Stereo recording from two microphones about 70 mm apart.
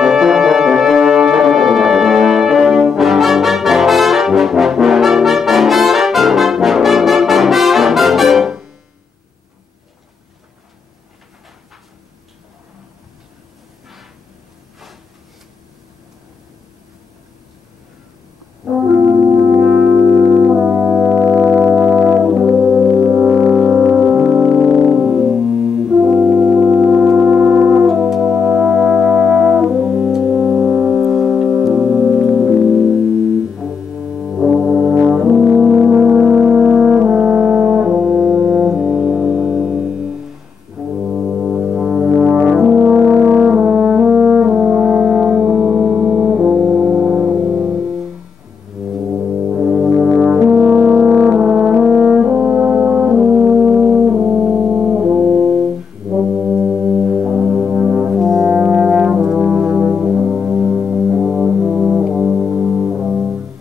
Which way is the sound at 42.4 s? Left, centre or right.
Centre.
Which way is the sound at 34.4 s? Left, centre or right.
Centre.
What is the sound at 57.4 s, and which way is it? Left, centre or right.
Brass instrument, centre.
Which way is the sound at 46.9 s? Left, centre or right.
Right.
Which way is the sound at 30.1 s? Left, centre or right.
Centre.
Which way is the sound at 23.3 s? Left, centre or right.
Centre.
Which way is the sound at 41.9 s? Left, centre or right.
Centre.